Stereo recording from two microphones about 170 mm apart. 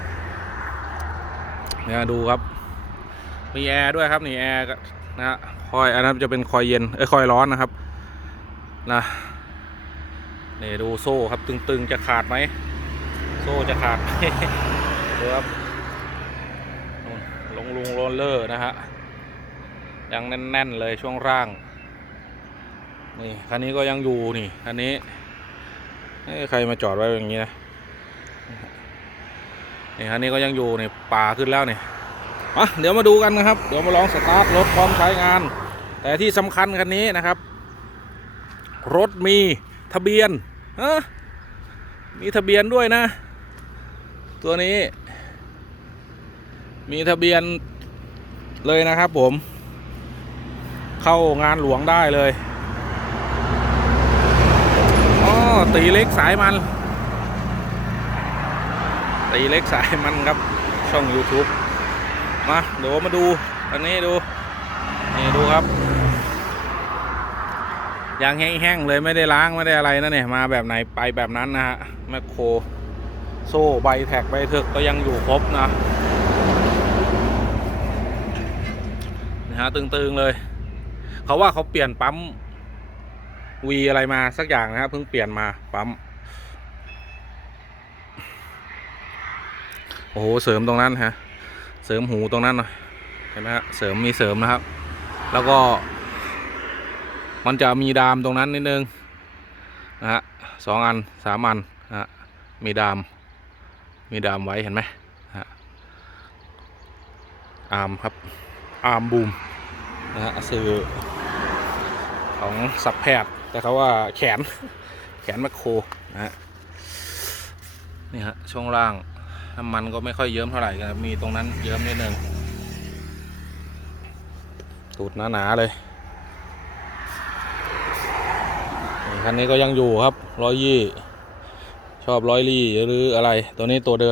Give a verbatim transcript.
เนี่ยดูครับมีแอร์ด้วยครับนี่แอร์นะฮะคอยอันนั้นจะเป็นคอยเย็นเอ้ยคอยร้อนนะครับนะนี่ดูโซ่ครับตึงๆจะขาดไหมโซ่จะขาดไหมดูครับลงลุงโรลเลอร์นะฮะยังแน่นๆเลยช่วงล่างนี่คันนี้ก็ยังอยู่นี่คันนี้ใครมาจอดไว้อย่างนี้นะนี่คันนี้ก็ยังอยู่นี่ป่าขึ้นแล้วนี่อ่ะเดี๋ยวมาดูกันนะครับเดี๋ยวมาลองสตาร์ทรถพร้อมใช้งานแต่ที่สำคัญคันนี้นะครับรถมีทะเบียนฮะมีทะเบียนด้วยนะตัวนี้มีทะเบียนเลยนะครับผมเข้างานหลวงได้เลยอ๋อตีเล็กสายมันตีเล็กสายมันครับช่อง ยูทูบ มาเดี๋ยวมาดูอันนี้ดูนี่ดูครับยางแห้งๆเลยไม่ได้ล้างไม่ได้อะไรนะเนี่ยมาแบบไหนไปแบบนั้นนะฮะแมคโครโซ่ใบแท็กใบเถิกก็ยังอยู่ครบนะนะฮะตึงๆเลยเขาว่าเขาเปลี่ยนปั๊มวีอะไรมาสักอย่างนะครับเพิ่งเปลี่ยนมาปั๊มโอ้โหเสริมตรงนั้นฮะเสริมหูตรงนั้นหน่อยเห็นไหมฮะเสริมมีเสริมนะครับแล้วก็มันจะมีดามตรงนั้นนิดนึงนะฮะสองอันสามอันนะฮะมีดามมีดามไว้เห็นไหมฮะอาร์มครับอาร์มบูมนะฮะสื่อของสับแพทย์แต่เขาว่าแขนแขนแมคโครนะฮะนี่ฮะช่วงล่างน้ำมันก็ไม่ค่อยเยิ้มเท่าไหร่ครับมีตรงนั้นเยิ้มนิดนึงตูดหนาๆเลยคันนี้ก็ยังอยู่ครับร้อยยี่ชอบร้อยลี่หรืออะไรตัวนี้ตัวเดิม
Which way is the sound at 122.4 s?
90° left.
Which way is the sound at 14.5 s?
45° left (ahead or behind).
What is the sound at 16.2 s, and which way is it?
Vehicle, 55° left (ahead or behind).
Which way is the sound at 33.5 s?
70° left (ahead or behind).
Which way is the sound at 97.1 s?
25° right (ahead or behind).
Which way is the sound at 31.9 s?
35° left (ahead or behind).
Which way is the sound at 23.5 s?
15° right (ahead or behind).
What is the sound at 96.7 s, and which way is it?
Vehicle, 40° right (ahead or behind).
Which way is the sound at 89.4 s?
90° left.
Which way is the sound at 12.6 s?
25° right (ahead or behind).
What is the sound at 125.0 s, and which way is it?
Speech, 20° left (ahead or behind).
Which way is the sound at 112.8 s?
20° left (ahead or behind).